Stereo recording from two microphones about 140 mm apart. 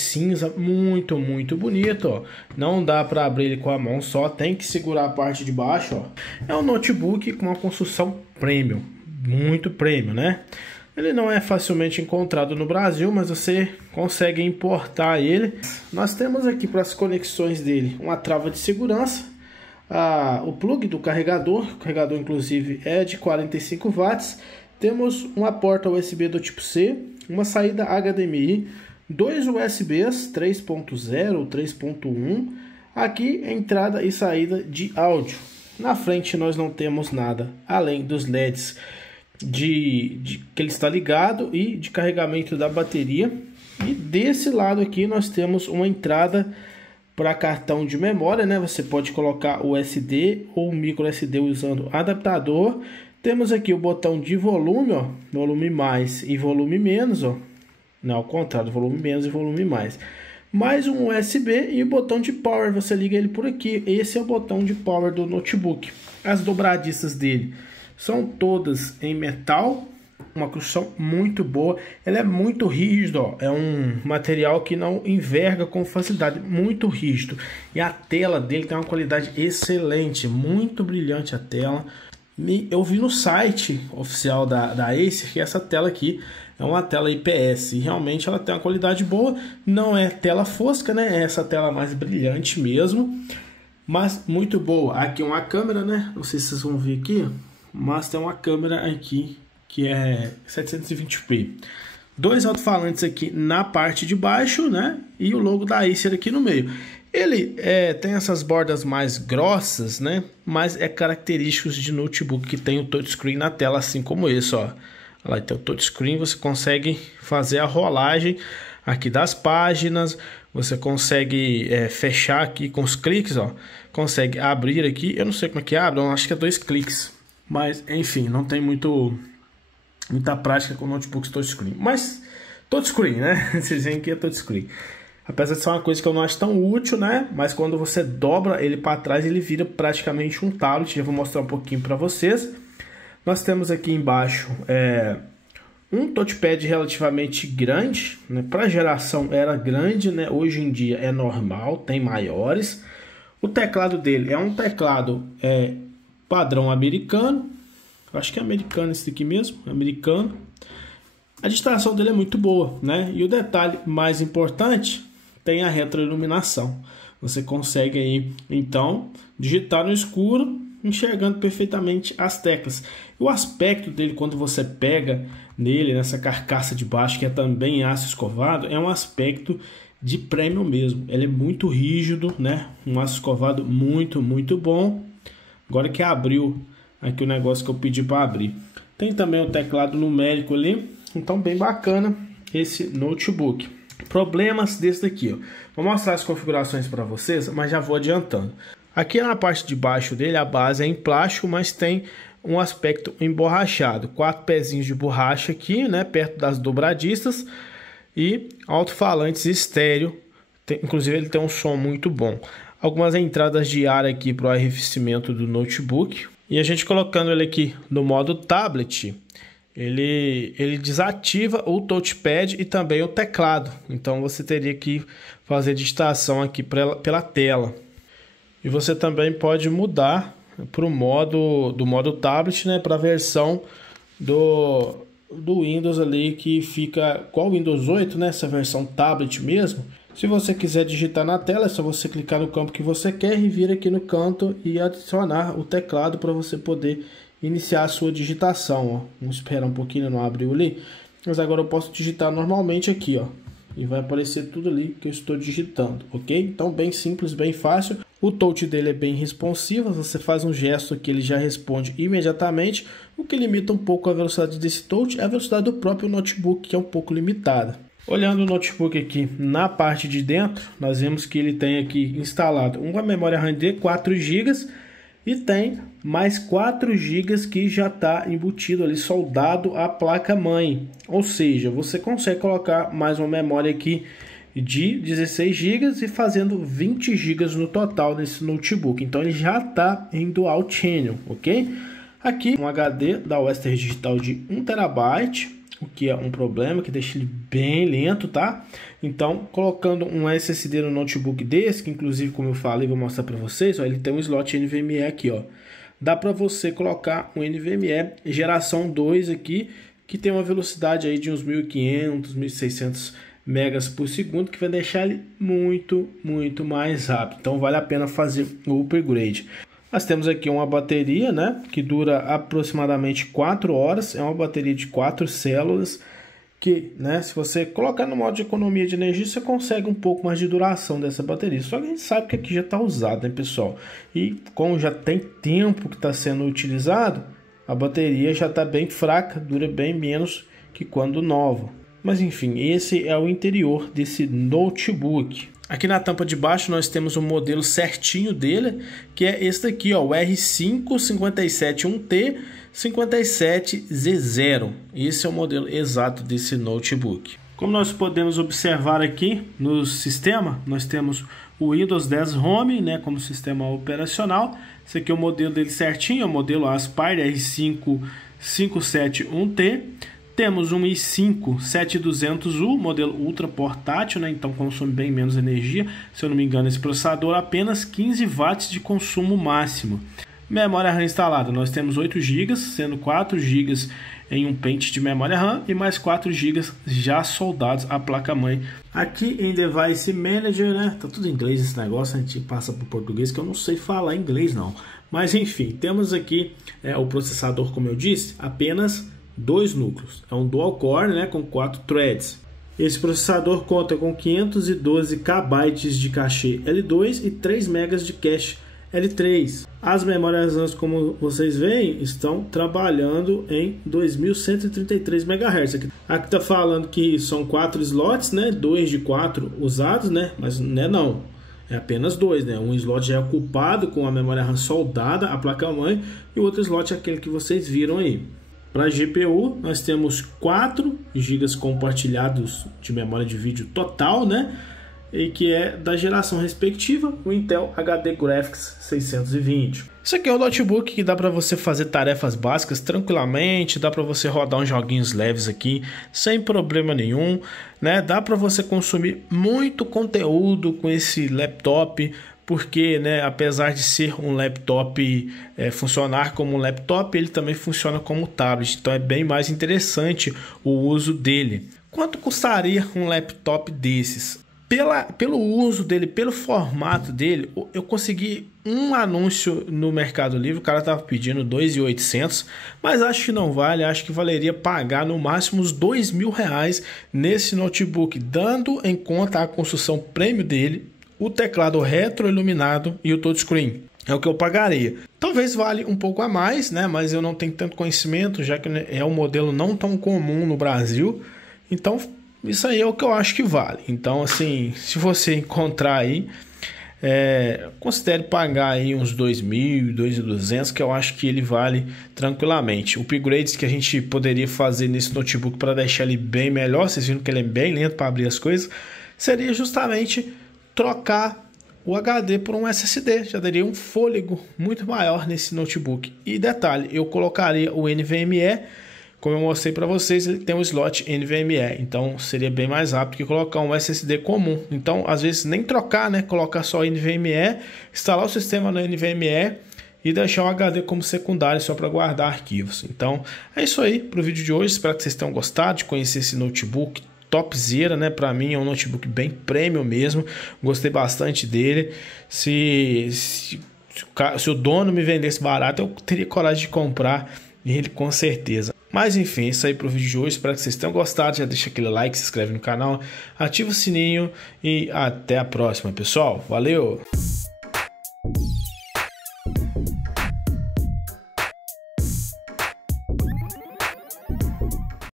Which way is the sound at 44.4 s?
Centre (ahead or behind).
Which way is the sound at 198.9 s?
10° left (ahead or behind).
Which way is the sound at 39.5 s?
5° right (ahead or behind).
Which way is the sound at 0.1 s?
5° left (ahead or behind).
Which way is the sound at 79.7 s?
30° left (ahead or behind).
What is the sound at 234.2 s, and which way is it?
Speech, 30° left (ahead or behind).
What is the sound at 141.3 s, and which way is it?
Speech, 10° right (ahead or behind).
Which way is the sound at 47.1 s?
Centre (ahead or behind).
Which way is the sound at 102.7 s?
15° left (ahead or behind).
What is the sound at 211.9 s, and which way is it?
Speech, 5° left (ahead or behind).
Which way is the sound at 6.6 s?
15° right (ahead or behind).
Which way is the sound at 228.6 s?
5° left (ahead or behind).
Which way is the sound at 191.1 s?
25° left (ahead or behind).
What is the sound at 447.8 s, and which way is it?
Speech, 5° left (ahead or behind).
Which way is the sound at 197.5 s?
30° left (ahead or behind).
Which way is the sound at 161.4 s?
50° left (ahead or behind).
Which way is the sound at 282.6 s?
5° right (ahead or behind).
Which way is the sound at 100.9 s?
50° left (ahead or behind).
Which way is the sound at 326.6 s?
20° right (ahead or behind).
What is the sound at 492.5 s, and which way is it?
A man's voice, 5° right (ahead or behind).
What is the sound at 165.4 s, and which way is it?
Speech, 50° left (ahead or behind).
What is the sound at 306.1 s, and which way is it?
Speech, centre (ahead or behind).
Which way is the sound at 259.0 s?
40° left (ahead or behind).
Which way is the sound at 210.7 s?
10° right (ahead or behind).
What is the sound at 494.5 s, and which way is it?
Speech, 5° right (ahead or behind).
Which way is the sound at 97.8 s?
25° left (ahead or behind).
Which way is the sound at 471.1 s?
Centre (ahead or behind).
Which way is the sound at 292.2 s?
Centre (ahead or behind).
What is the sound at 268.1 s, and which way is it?
Speech, 5° left (ahead or behind).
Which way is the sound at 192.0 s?
5° right (ahead or behind).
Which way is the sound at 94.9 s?
35° left (ahead or behind).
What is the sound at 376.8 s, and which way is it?
Speech, centre (ahead or behind).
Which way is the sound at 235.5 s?
50° left (ahead or behind).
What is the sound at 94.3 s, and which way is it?
Speech, 50° left (ahead or behind).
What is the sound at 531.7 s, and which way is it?
Speech, 25° left (ahead or behind).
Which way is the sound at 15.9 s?
20° right (ahead or behind).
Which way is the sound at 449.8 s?
10° right (ahead or behind).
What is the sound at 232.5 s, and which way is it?
Speech, 30° right (ahead or behind).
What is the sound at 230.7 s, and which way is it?
Speech, 10° left (ahead or behind).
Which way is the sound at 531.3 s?
15° left (ahead or behind).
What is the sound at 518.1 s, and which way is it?
Speech, 5° left (ahead or behind).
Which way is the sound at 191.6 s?
10° left (ahead or behind).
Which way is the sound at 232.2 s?
10° right (ahead or behind).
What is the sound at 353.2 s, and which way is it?
Speech, 5° left (ahead or behind).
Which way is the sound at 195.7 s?
15° left (ahead or behind).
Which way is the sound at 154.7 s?
45° left (ahead or behind).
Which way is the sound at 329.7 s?
10° right (ahead or behind).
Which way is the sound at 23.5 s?
5° right (ahead or behind).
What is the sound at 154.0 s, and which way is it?
Speech, 10° left (ahead or behind).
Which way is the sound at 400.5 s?
35° left (ahead or behind).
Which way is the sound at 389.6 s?
25° left (ahead or behind).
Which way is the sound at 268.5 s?
10° right (ahead or behind).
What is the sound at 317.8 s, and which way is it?
Speech, 20° right (ahead or behind).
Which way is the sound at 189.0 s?
50° left (ahead or behind).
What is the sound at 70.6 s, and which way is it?
Speech, 15° right (ahead or behind).